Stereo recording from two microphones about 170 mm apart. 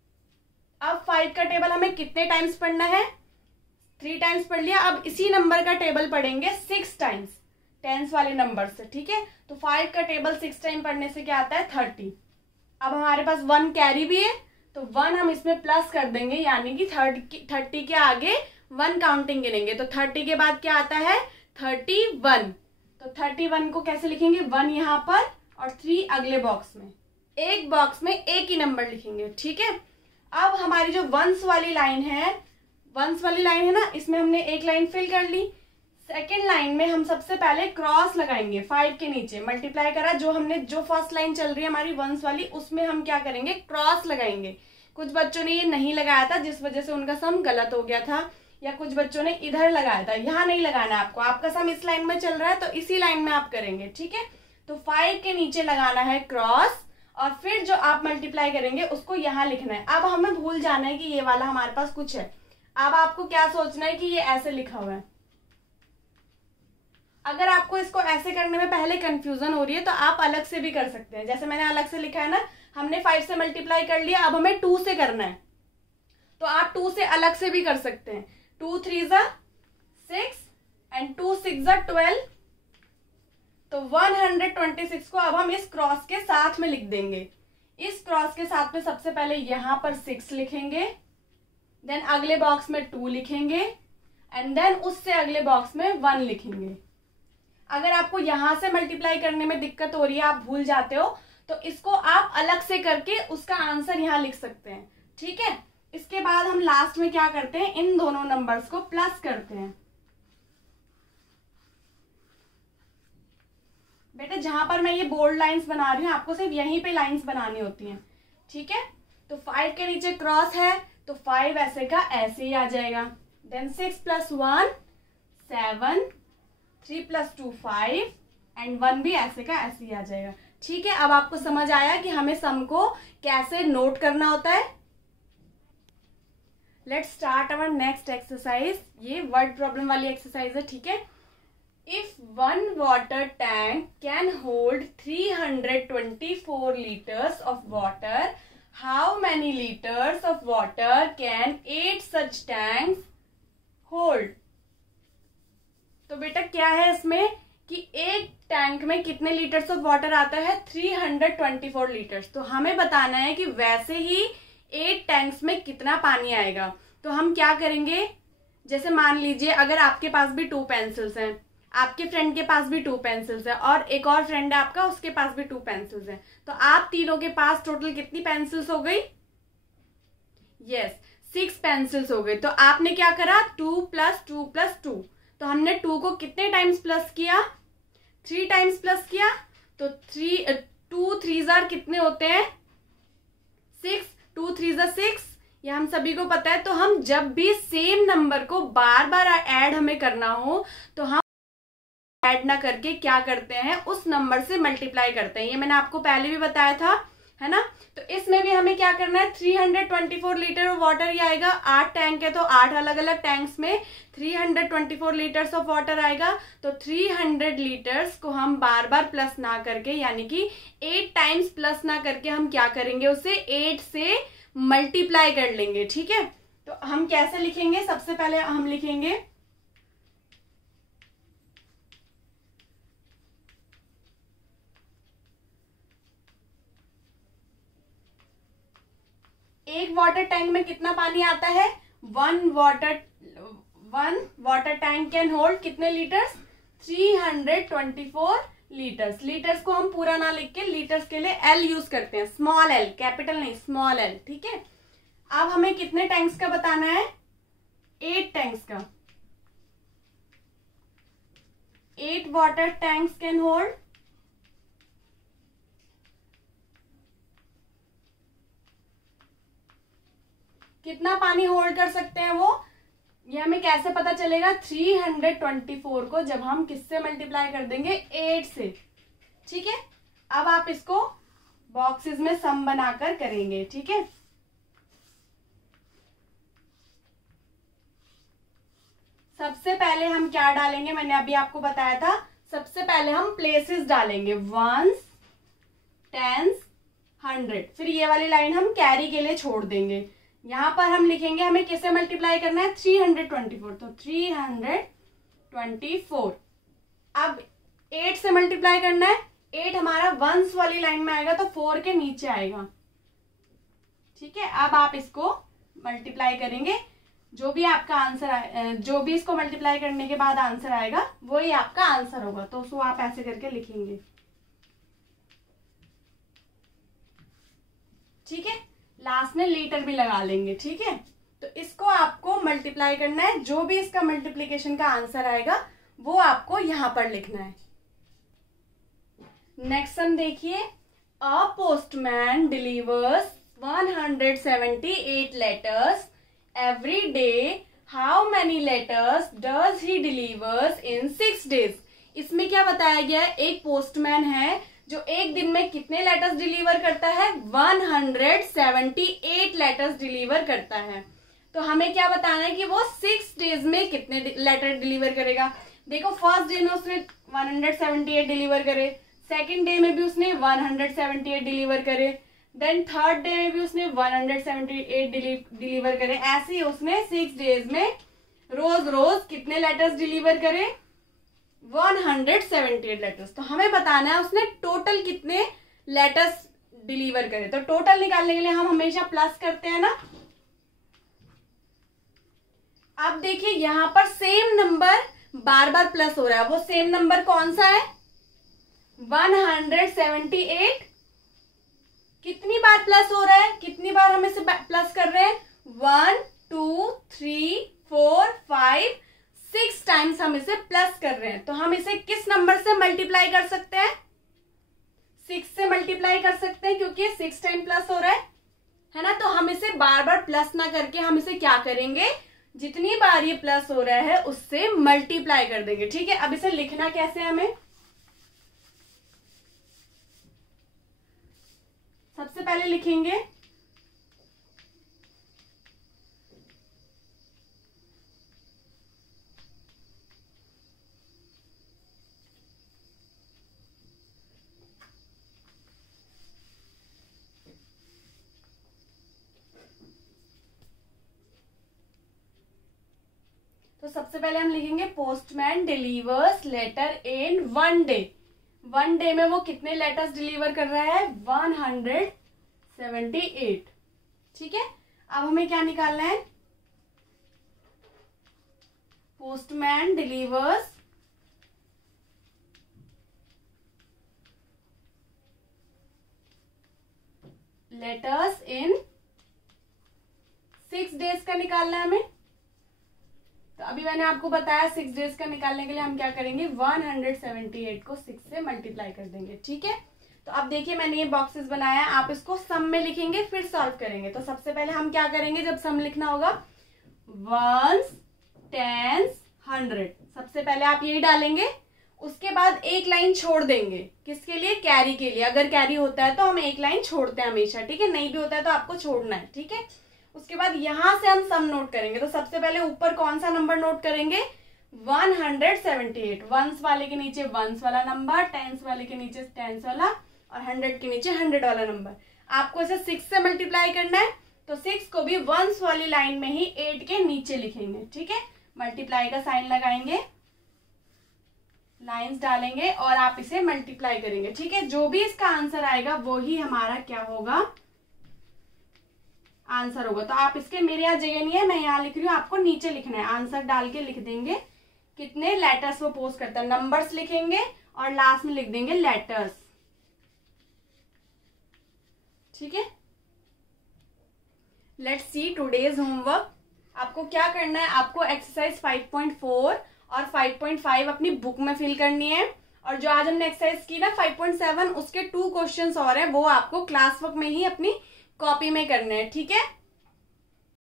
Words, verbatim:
अब फाइव का टेबल हमें कितने टाइम्स पढ़ना है, थ्री टाइम्स पढ़ लिया। अब इसी नंबर का टेबल पढ़ेंगे सिक्स टाइम्स, टेंस वाले नंबर से, ठीक है। तो फाइव का टेबल सिक्स टाइम पढ़ने से क्या आता है, थर्टी। अब हमारे पास वन कैरी भी है, तो वन हम इसमें प्लस कर देंगे, यानी कि थर्टी थर्टी के आगे वन काउंटिंग गिनेंगे। तो थर्टी के बाद क्या आता है, थर्टी वन। तो थर्टी वन को कैसे लिखेंगे, वन यहाँ पर और थ्री अगले बॉक्स में, एक बॉक्स में एक ही नंबर लिखेंगे, ठीक है। अब हमारी जो वंस वाली लाइन है, वंस वाली लाइन है ना, इसमें हमने एक लाइन फिल कर ली। सेकेंड लाइन में हम सबसे पहले क्रॉस लगाएंगे, फाइव के नीचे मल्टीप्लाई करा, जो हमने जो फर्स्ट लाइन चल रही है हमारी वंस वाली, उसमें हम क्या करेंगे, क्रॉस लगाएंगे। कुछ बच्चों ने ये नहीं लगाया था, जिस वजह से उनका सम गलत हो गया था, या कुछ बच्चों ने इधर लगाया था। यहाँ नहीं लगाना आपको, आपका सम इस लाइन में चल रहा है तो इसी लाइन में आप करेंगे, ठीक है। तो फाइव के नीचे लगाना है क्रॉस, और फिर जो आप मल्टीप्लाई करेंगे उसको यहाँ लिखना है। अब हमें भूल जाना है कि ये वाला हमारे पास कुछ है। अब आपको क्या सोचना है कि ये ऐसे लिखा हुआ है। अगर आपको इसको ऐसे करने में पहले कंफ्यूजन हो रही है तो आप अलग से भी कर सकते हैं। जैसे मैंने अलग से लिखा है ना, हमने फाइव से मल्टीप्लाई कर लिया, अब हमें टू से करना है, तो आप टू से अलग से भी कर सकते हैं। टू थ्री जा सिक्स एंड टू सिक्स जा ट्वेल्व। तो वन हंड्रेड ट्वेंटी सिक्स को अब हम इस क्रॉस के साथ में लिख देंगे। इस क्रॉस के साथ में सबसे पहले यहां पर सिक्स लिखेंगे, देन अगले बॉक्स में टू लिखेंगे, एंड देन उससे अगले बॉक्स में वन लिखेंगे। अगर आपको यहां से मल्टीप्लाई करने में दिक्कत हो रही है, आप भूल जाते हो, तो इसको आप अलग से करके उसका आंसर यहां लिख सकते हैं, ठीक है। इसके बाद हम लास्ट में क्या करते हैं, इन दोनों नंबर्स को प्लस करते हैं। बेटा जहां पर मैं ये बोल्ड लाइंस बना रही हूँ, आपको सिर्फ यहीं पे लाइंस बनानी होती हैं, ठीक है। तो फाइव के नीचे क्रॉस है, तो फाइव ऐसे का ऐसे ही आ जाएगा। Then six plus one seven, three plus two five, and one भी ऐसे का ऐसे ही आ जाएगा, ठीक है। अब आपको समझ आया कि हमें सम को कैसे नोट करना होता है। Let's start our next exercise. ये वर्ड प्रॉब्लम वाली एक्सरसाइज है, ठीक है। If one water tank can hold three hundred twenty four litres of water, how many litres of water can at such tanks hold. तो बेटा क्या है इसमें कि एक टैंक में कितने लीटर्स ऑफ वाटर आता है, three hundred twenty four litres. तो हमें बताना है कि वैसे ही एट टैंक्स में कितना पानी आएगा। तो हम क्या करेंगे, जैसे मान लीजिए अगर आपके पास भी टू पेंसिल्स हैं, आपके फ्रेंड के पास भी टू पेंसिल्स है, और एक और फ्रेंड है आपका, उसके पास भी टू पेंसिल्स हैं, तो आप तीनों के पास टोटल कितनी पेंसिल्स हो गई, यस सिक्स पेंसिल्स हो गई। तो आपने क्या करा, two plus two plus two, तो हमने टू को कितने टाइम्स प्लस किया, थ्री टाइम्स प्लस किया। तो थ्री टू थ्री जार कितने होते हैं, six, to three jar six, ये हम सभी को पता है। तो हम जब भी सेम नंबर को बार बार ऐड हमें करना हो, तो हम ऐड ना करके क्या करते हैं, उस नंबर से मल्टीप्लाई करते हैं। ये मैंने आपको पहले भी बताया था, है ना। तो इसमें भी हमें क्या करना है, three hundred twenty four litre water ही आएगा। आठ टैंक है तो आठ अलग अलग टैंक्स में three hundred twenty four litres of water आएगा। तो थ्री हंड्रेड लीटर्स को हम बार बार प्लस ना करके, यानी कि एट टाइम्स प्लस ना करके, हम क्या करेंगे, उसे एट से मल्टीप्लाई कर लेंगे, ठीक है। तो हम कैसे लिखेंगे, सबसे पहले हम लिखेंगे एक वाटर टैंक में कितना पानी आता है, one water one water tank can hold कितने litres, three hundred twenty four litres. Litres को हम पूरा ना लिख के लीटर्स के लिए एल यूज करते हैं, स्मॉल एल, कैपिटल नहीं, स्मॉल एल, ठीक है। अब हमें कितने टैंक्स का बताना है, एट टैंक्स का। Eight water tanks can hold कितना पानी होल्ड कर सकते हैं वो, ये हमें कैसे पता चलेगा, थ्री हंड्रेड ट्वेंटी फोर को जब हम किससे मल्टीप्लाई कर देंगे, एट से, ठीक है। अब आप इसको बॉक्सेस में सम बनाकर करेंगे, ठीक है। सबसे पहले हम क्या डालेंगे, मैंने अभी आपको बताया था, सबसे पहले हम प्लेसेस डालेंगे, वंस, टेंस, हंड्रेड। फिर ये वाली लाइन हम कैरी के लिए छोड़ देंगे। यहाँ पर हम लिखेंगे हमें कैसे मल्टीप्लाई करना है, थ्री हंड्रेड ट्वेंटी फोर, तो थ्री हंड्रेड ट्वेंटी फोर। अब एट से मल्टीप्लाई करना है, एट हमारा वंस वाली लाइन में आएगा तो फोर के नीचे आएगा, ठीक है। अब आप इसको मल्टीप्लाई करेंगे, जो भी आपका आंसर आए, जो भी इसको मल्टीप्लाई करने के बाद आंसर आएगा वही आपका आंसर होगा। तो उसको आप ऐसे करके लिखेंगे, ठीक है। लास्ट में लीटर भी लगा लेंगे, ठीक है। तो इसको आपको मल्टीप्लाई करना है, जो भी इसका मल्टीप्लिकेशन का आंसर आएगा वो आपको यहां पर लिखना है। नेक्स्ट सम देखिए, अ postman delivers one hundred seventy eight letters every day. How many letters does he delivers in six days? इसमें क्या बताया गया है, एक पोस्टमैन है जो एक दिन में कितने लेटर्स डिलीवर करता है, one hundred seventy eight letters deliver करता है। तो हमें क्या बताना है कि वो सिक्स डेज में कितने लेटर डिलीवर करेगा। देखो फर्स्ट डे में उसने one hundred seventy eight deliver करे, सेकेंड डे में भी उसने one hundred seventy eight deliver करे, देन थर्ड डे में भी उसने one hundred seventy eight deliver करे। ऐसे ही उसने सिक्स डेज में रोज रोज कितने लेटर्स डिलीवर करे, one hundred seventy eight letters. तो हमें बताना है उसने टोटल कितने लेटर्स डिलीवर करे। तो टोटल निकालने के लिए हम हमेशा प्लस करते हैं ना। अब देखिए यहां पर सेम नंबर बार बार प्लस हो रहा है, वो सेम नंबर कौन सा है, वन हंड्रेड सेवेंटी एट। कितनी बार प्लस हो रहा है, कितनी बार हम इसे प्लस कर रहे हैं, one two three four five six times हम इसे प्लस कर रहे हैं। तो हम इसे किस नंबर से मल्टीप्लाई कर सकते हैं, सिक्स से मल्टीप्लाई कर सकते हैं, क्योंकि सिक्स टाइम प्लस हो रहा है है ना। तो हम इसे बार बार प्लस ना करके हम इसे क्या करेंगे, जितनी बार ये प्लस हो रहा है उससे मल्टीप्लाई कर देंगे, ठीक है। अब इसे लिखना कैसे, हमें सबसे पहले लिखेंगे तो सबसे पहले हम लिखेंगे postman delivers letter in one day. One day में वो कितने लेटर्स डिलीवर कर रहा है, वन हंड्रेड सेवेंटी एट, ठीक है। अब हमें क्या निकालना है, postman delivers letters in six days का निकालना है हमें। तो अभी मैंने आपको बताया सिक्स डेज का निकालने के लिए हम क्या करेंगे, वन हंड्रेड सेवेंटी एट को सिक्स से मल्टीप्लाई कर देंगे, ठीक है। तो अब देखिए मैंने ये बॉक्सेस बनाया, आप इसको सम में लिखेंगे फिर सॉल्व करेंगे। तो सबसे पहले हम क्या करेंगे, जब सम लिखना होगा, वंस, टेंस, हंड्रेड, सबसे पहले आप यही डालेंगे। उसके बाद एक लाइन छोड़ देंगे, किसके लिए, कैरी के लिए। अगर कैरी होता है तो हम एक लाइन छोड़ते हैं हमेशा, ठीक है। नहीं भी होता है तो आपको छोड़ना है, ठीक है। उसके बाद यहां से हम सम नोट करेंगे। तो सबसे पहले ऊपर कौन सा नंबर नोट करेंगे, one hundred seventy eight. Once वाले के नीचे वंस वाला नंबर, टेंस वाले के नीचे टेंस वाला, और हंड्रेड के नीचे हंड्रेड वाला नंबर। आपको इसे सिक्स से मल्टीप्लाई करना है, तो सिक्स को भी वंस वाली लाइन में ही एट के नीचे लिखेंगे, ठीक है। मल्टीप्लाई का साइन लगाएंगे, लाइंस डालेंगे और आप इसे मल्टीप्लाई करेंगे, ठीक है। जो भी इसका आंसर आएगा वो ही हमारा क्या होगा, आंसर होगा। तो आप इसके, मेरे यहाँ जगह नहीं है, मैं यहाँ लिख रही हूँ, आपको नीचे लिखना है। आंसर डाल के लिख देंगे कितने लेटर्स वो पोस्ट करता है, नंबर्स लिखेंगे और लास्ट में लिख देंगे लेटर्स, ठीक है। Let's see today's homework. आपको क्या करना है, आपको एक्सरसाइज फाइव पॉइंट फोर और फाइव पॉइंट फाइव अपनी बुक में फिल करनी है, और जो आज हमने एक्सरसाइज की ना फाइव पॉइंट सेवन, उसके टू क्वेश्चंस और हैं, वो आपको क्लास वर्क में ही अपनी कॉपी में करने हैं, ठीक है।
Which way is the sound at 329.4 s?
Centre (ahead or behind).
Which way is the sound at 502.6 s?
5° left (ahead or behind).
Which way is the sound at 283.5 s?
10° left (ahead or behind).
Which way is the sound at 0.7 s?
5° left (ahead or behind).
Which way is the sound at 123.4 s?
10° left (ahead or behind).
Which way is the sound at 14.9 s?
5° right (ahead or behind).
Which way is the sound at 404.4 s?
20° left (ahead or behind).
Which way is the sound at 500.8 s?
15° left (ahead or behind).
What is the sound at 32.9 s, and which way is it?
A woman's voice, 10° left (ahead or behind).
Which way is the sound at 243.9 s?
10° left (ahead or behind).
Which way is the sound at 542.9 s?
5° left (ahead or behind).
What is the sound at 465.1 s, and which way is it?
A woman's voice, 10° left (ahead or behind).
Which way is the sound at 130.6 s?
15° left (ahead or behind).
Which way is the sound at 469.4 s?
5° left (ahead or behind).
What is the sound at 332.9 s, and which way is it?
A woman's voice, 15° left (ahead or behind).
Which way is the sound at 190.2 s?
5° left (ahead or behind).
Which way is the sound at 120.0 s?
15° left (ahead or behind).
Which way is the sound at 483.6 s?
10° right (ahead or behind).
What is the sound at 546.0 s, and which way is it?
A woman's voice, 10° left (ahead or behind).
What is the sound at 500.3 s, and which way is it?
A woman's voice, centre (ahead or behind).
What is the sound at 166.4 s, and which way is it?
A woman's voice, 10° left (ahead or behind).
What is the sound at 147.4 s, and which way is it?
A woman's voice, 15° left (ahead or behind).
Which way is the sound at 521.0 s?
20° left (ahead or behind).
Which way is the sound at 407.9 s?
15° left (ahead or behind).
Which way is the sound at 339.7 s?
5° left (ahead or behind).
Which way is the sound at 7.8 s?
5° left (ahead or behind).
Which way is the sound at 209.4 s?
5° left (ahead or behind).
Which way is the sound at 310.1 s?
10° left (ahead or behind).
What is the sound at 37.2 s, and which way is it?
A woman's voice, 5° left (ahead or behind).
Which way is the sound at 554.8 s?
10° left (ahead or behind).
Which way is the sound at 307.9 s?
10° left (ahead or behind).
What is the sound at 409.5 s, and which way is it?
A woman's voice, 15° left (ahead or behind).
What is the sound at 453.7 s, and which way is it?
A woman's voice, 15° left (ahead or behind).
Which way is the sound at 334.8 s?
15° left (ahead or behind).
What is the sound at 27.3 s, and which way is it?
A woman's voice, 10° left (ahead or behind).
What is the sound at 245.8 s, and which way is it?
A woman's voice, 5° right (ahead or behind).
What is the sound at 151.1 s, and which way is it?
A woman's voice, 15° left (ahead or behind).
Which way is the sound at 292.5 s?
20° left (ahead or behind).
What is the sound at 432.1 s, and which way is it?
A woman's voice, 10° left (ahead or behind).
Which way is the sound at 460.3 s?
10° left (ahead or behind).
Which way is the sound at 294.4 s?
Centre (ahead or behind).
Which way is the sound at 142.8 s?
15° left (ahead or behind).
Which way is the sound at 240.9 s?
10° left (ahead or behind).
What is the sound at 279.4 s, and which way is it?
A child's voice, 20° left (ahead or behind).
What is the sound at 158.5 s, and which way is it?
A woman's voice, 10° left (ahead or behind).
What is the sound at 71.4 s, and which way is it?
A woman's voice, 10° left (ahead or behind).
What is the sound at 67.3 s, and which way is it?
A woman's voice, 5° left (ahead or behind).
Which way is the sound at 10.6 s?
5° left (ahead or behind).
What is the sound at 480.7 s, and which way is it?
A woman's voice, 10° right (ahead or behind).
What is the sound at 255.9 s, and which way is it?
A woman's voice, 10° left (ahead or behind).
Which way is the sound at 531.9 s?
5° right (ahead or behind).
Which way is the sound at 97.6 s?
10° left (ahead or behind).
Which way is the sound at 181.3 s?
5° left (ahead or behind).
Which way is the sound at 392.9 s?
10° left (ahead or behind).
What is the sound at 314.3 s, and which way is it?
A woman's voice, centre (ahead or behind).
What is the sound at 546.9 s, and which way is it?
A woman's voice, 15° left (ahead or behind).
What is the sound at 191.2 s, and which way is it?
A woman's voice, 5° left (ahead or behind).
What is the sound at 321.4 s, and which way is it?
A woman's voice, 20° left (ahead or behind).